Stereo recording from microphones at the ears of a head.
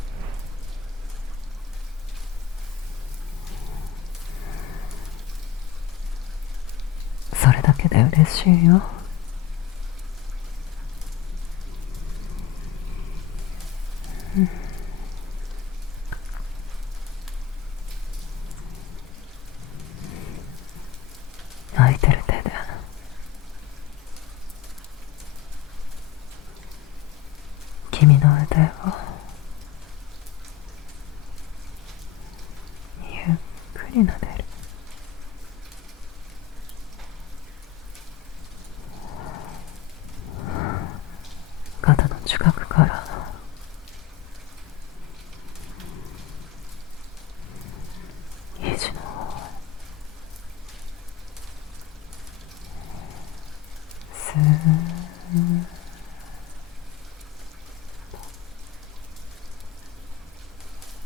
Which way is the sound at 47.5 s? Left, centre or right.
Left.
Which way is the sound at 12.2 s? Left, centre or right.
Left.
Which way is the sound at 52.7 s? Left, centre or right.
Left.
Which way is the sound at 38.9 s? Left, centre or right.
Left.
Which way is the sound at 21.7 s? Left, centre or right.
Left.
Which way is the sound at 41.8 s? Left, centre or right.
Left.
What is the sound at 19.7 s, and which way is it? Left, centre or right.
Rain, left.